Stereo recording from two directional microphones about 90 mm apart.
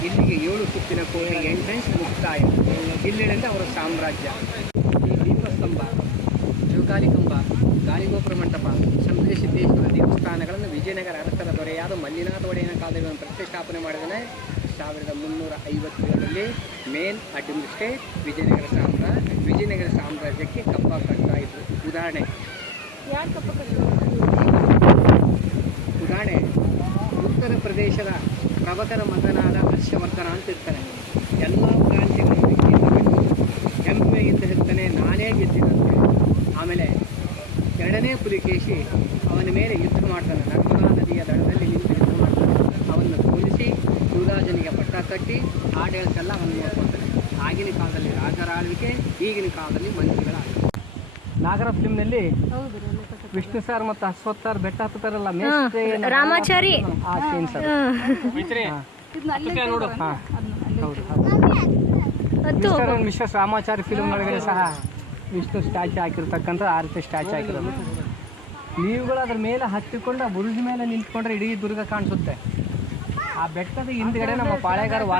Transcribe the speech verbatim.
ಇಲ್ಲಿಗೆ ಏಳು ಸುತ್ತಿನ ಕೋಣೆ ಎಂಟ್ರೆನ್ಸ್ ಮುಕ್ತಾಯ. ಇಲ್ಲಿಂದ ಅವರ ಸಾಮ್ರಾಜ್ಯ. ಈ ದೀಪಸ್ತಂಭ, ಜೋಕಾಲಿ ಕಂಬ, ಗಾಳಿಗೋಪುರ ಮಂಟಪ, ಸಂಪಿಗೆ ಸಿದ್ದೇಶ್ವರ ದೇವಸ್ಥಾನಗಳನ್ನು ವಿಜಯನಗರ ಅರಸರ ದೊರೆಯಾದ ಮಲ್ಲಿನಾಥ ಒಡೆಯನ ಕಾಲದಲ್ಲಿ ಪ್ರತಿಷ್ಠಾಪನೆ ಮಾಡಿದರೆ ಸಾವಿರದ ಮುನ್ನೂರ ಐವತ್ತೇಳರಲ್ಲಿ ಮೇನ್ ಅಡ್ಮಿನಿಸ್ಟ್ರೇಟ್ ವಿಜಯನಗರ ಸಾಮ್ರಾಜ್ಯ ವಿಜಯನಗರ ಸಾಮ್ರಾಜ್ಯಕ್ಕೆ ಕಪ್ಪ ಕಟ್ತಾ ಇದ್ರು. ಉದಾಹರಣೆ ಯಾರು ಕಪ್ಪ ಕಟ್ಟಿದ್ರು? ಉದಾಹರಣೆ ಉತ್ತರ ಪ್ರದೇಶದ ಪ್ರವಕರ ಮಗನಾದ ಹರ್ಷವರ್ಧನ ಅಂತ ಇರ್ತಾನೆ. ಎಲ್ಲ ಪ್ರಾಂತ್ಯಗಳನ್ನು ಹೆಮ್ಮೆಯಿಂದ ಇರ್ತಾನೆ, ನಾನೇ ಗೆದ್ದಿನಂತೆ. ಆಮೇಲೆ ಎರಡನೇ ಪುಲಿಕೇಶಿ ಅವನ ಮೇಲೆ ಯುದ್ಧ ಮಾಡ್ತಾನೆ. ನರ್ಮದಾ ನದಿಯ ದಡದಲ್ಲಿ ನಿಂತು ಯುದ್ಧ ಮಾಡ್ತಾನೆ. ಅವನ್ನು ಸೋಲಿಸಿ ಶಿವರಾಜನಿಗೆ ಪಟ್ಟ ಕಟ್ಟಿ ಆಡಳಿತೆಲ್ಲ ಅವನು ನೋಡ್ಕೊಳ್ತಾನೆ. ಆಗಿನ ಕಾಲದಲ್ಲಿ ರಾಜರ ಆಳ್ವಿಕೆ, ಈಗಿನ ಕಾಲದಲ್ಲಿ ಮಂತ್ರಿಗಳ ಆಳ್ವಿಕೆ. ನಾಗರ ಫಿಲ್ಮ್ನಲ್ಲಿ ವಿಷ್ಣು ಸರ್ ಮತ್ತು ಅಶ್ವಥ್ ಸರ್ ಬೆಟ್ಟ ಹತ್ತಾರಲ್ಲ, ರಾಮಾಚಾರಿ ಆ scene sir. Mister Ramachari film ಒಳಗಡೆ ಸಹ ವಿಷ್ಣು ಸ್ಟ್ಯಾಚು ಹಾಕಿರ್ತಕ್ಕಂಥ ಆ ರೀತಿ ಸ್ಟ್ಯಾಚು ಹಾಕಿರೋದು. ನೀವುಗಳು ಅದ್ರ ಮೇಲೆ ಹತ್ತಿಕೊಂಡು ಆ ಬುರುಜ್ ಮೇಲೆ ನಿಂತ್ಕೊಂಡ್ರೆ ಇಡೀ ದುರ್ಗ ಕಾಣಿಸುತ್ತೆ. ಆ ಬೆಟ್ಟದ ಹಿಂದ್ಗಡೆ ನಮ್ಮ ಪಾಳೆಗಾರ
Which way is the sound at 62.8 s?
25° right (ahead or behind).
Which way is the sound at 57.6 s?
20° left (ahead or behind).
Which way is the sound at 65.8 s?
30° right (ahead or behind).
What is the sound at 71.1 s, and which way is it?
Speech, 20° right (ahead or behind).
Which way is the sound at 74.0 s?
15° right (ahead or behind).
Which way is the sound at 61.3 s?
55° right (ahead or behind).